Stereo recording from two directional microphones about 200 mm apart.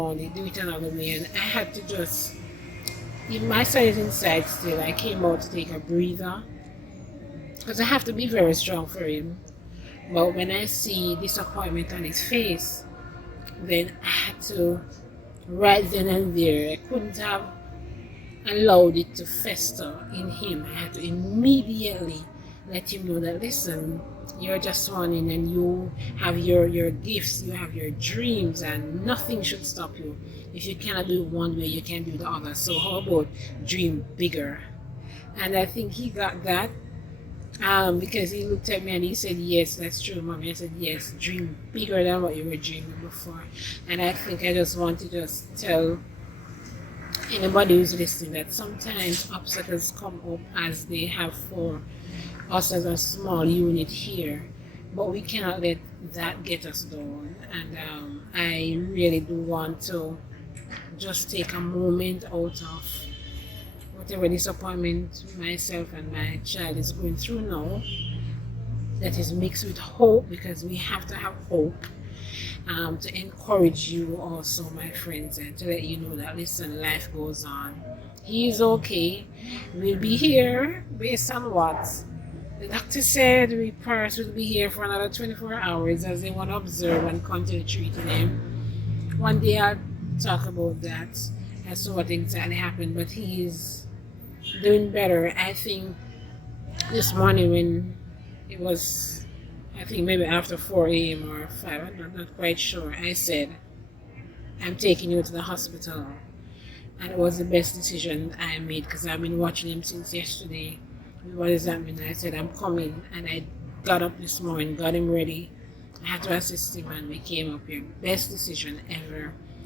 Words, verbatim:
Leave it along with me, and I had to just, my son is inside still. I came out to take a breather because I have to be very strong for him. But when I see disappointment on his face, then I had to, right then and there, I couldn't have allowed it to fester in him. I had to immediately let him know that, listen, you're just one in, and you have your, your gifts, you have your dreams, and nothing should stop you. If you cannot do it one way, you can do the other. So how about dream bigger? And I think he got that um, because he looked at me and he said, yes, that's true, Mommy. I said, yes, dream bigger than what you were dreaming before. And I think I just want to just tell anybody who's listening that sometimes obstacles come up as they have for us as a small unit here, but we cannot let that get us down. And um, I really do want to just take a moment out of whatever disappointment myself and my child is going through now, that is mixed with hope, because we have to have hope, um, to encourage you also, my friends, and to let you know that, listen, life goes on. He is okay. We'll be here based on what the doctor said. We parents will be here for another twenty-four hours as they want to observe and continue treating him. One day I'll talk about that as to what exactly happened, but he's doing better. I think this morning when it was, I think maybe after four a.m. or five, I'm not, not quite sure, I said, I'm taking you to the hospital. And it was the best decision I made, because I've been watching him since yesterday. What does that mean? I said, I'm coming, and I got up this morning, got him ready. I had to assist him, and we came up here. Best decision ever.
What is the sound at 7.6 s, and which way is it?
A woman's voice, 5° left (ahead or behind).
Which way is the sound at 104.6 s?
5° left (ahead or behind).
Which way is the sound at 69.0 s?
5° left (ahead or behind).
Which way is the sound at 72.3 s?
5° left (ahead or behind).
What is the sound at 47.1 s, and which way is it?
Speech, 5° left (ahead or behind).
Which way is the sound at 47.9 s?
5° left (ahead or behind).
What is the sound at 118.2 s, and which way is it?
A woman's voice, 25° left (ahead or behind).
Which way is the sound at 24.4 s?
5° left (ahead or behind).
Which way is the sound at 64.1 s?
5° left (ahead or behind).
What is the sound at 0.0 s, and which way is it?
A woman's voice, 5° left (ahead or behind).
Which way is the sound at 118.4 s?
5° left (ahead or behind).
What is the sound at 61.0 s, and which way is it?
Speech, 5° left (ahead or behind).